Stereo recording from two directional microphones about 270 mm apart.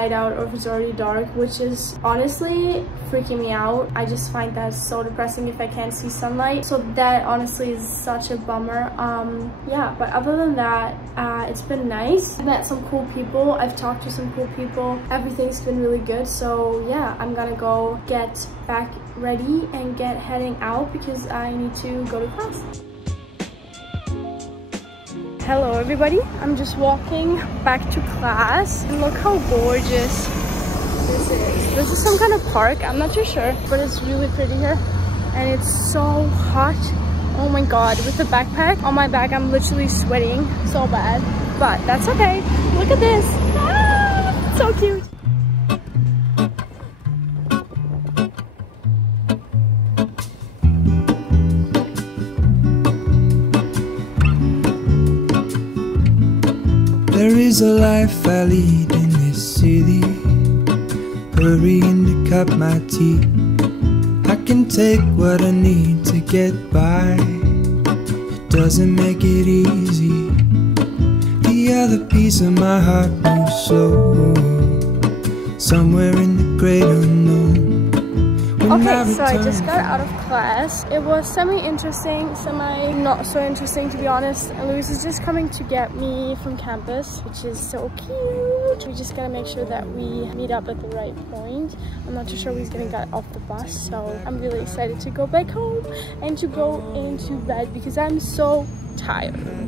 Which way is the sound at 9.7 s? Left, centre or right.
Centre.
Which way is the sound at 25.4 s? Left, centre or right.
Centre.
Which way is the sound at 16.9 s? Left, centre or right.
Centre.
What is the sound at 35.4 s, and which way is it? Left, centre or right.
Speech, centre.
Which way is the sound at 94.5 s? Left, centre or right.
Centre.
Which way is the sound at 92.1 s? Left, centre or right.
Centre.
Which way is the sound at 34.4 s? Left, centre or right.
Centre.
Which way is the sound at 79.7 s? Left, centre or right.
Centre.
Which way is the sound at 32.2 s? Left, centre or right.
Centre.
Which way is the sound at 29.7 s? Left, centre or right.
Centre.